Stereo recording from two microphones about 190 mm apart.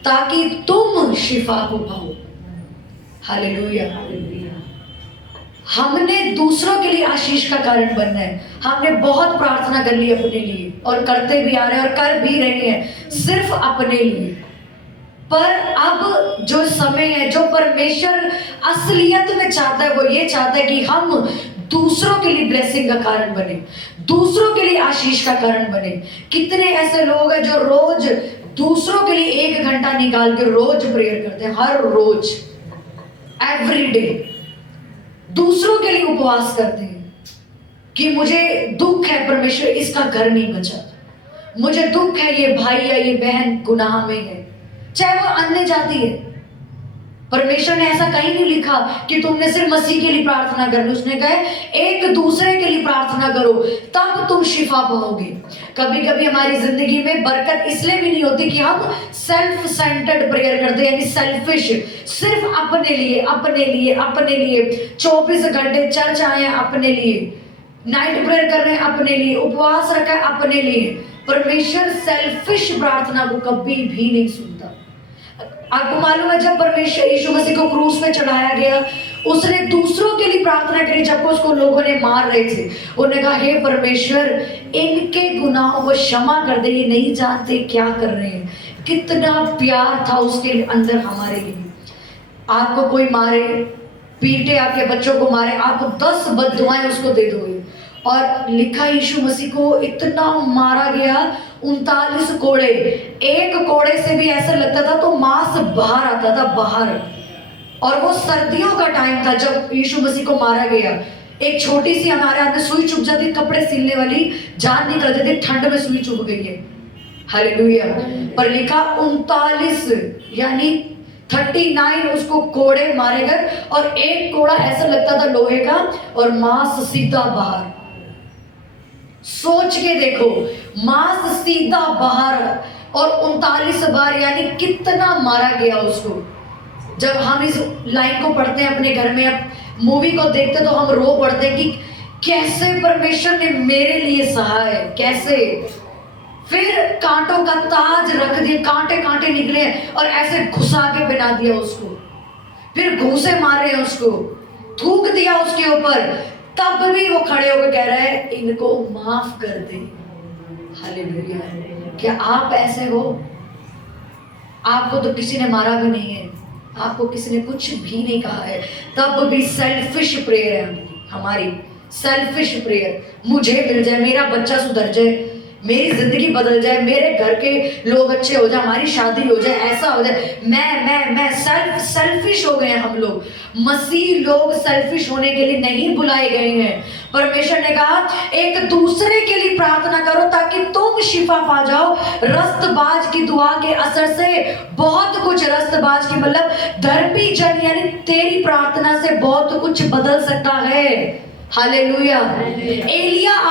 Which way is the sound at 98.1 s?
20° left (ahead or behind).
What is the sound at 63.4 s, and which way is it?
A woman's voice, 20° left (ahead or behind).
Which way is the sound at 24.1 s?
25° left (ahead or behind).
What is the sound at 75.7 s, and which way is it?
A woman's voice, 20° left (ahead or behind).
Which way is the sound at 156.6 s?
20° left (ahead or behind).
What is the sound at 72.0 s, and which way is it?
A woman's voice, 20° left (ahead or behind).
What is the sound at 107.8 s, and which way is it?
A woman's voice, 20° left (ahead or behind).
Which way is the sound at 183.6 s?
20° left (ahead or behind).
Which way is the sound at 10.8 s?
20° left (ahead or behind).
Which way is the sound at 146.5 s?
20° left (ahead or behind).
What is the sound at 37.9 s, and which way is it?
A woman's voice, 25° left (ahead or behind).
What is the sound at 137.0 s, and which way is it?
A woman's voice, 20° left (ahead or behind).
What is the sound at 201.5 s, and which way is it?
A woman's voice, 20° left (ahead or behind).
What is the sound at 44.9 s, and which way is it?
A woman's voice, 20° left (ahead or behind).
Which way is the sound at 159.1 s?
20° left (ahead or behind).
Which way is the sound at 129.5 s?
20° left (ahead or behind).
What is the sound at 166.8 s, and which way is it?
A woman's voice, 20° left (ahead or behind).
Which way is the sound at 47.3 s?
20° left (ahead or behind).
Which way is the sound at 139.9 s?
20° left (ahead or behind).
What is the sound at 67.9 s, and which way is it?
A woman's voice, 20° left (ahead or behind).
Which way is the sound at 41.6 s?
20° left (ahead or behind).